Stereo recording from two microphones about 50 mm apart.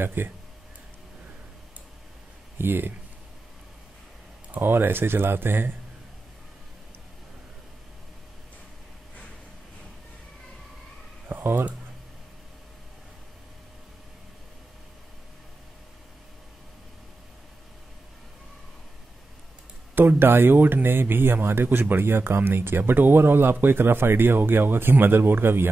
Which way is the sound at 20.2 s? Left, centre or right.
Right.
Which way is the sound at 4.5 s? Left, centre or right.
Right.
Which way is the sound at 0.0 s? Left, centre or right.
Right.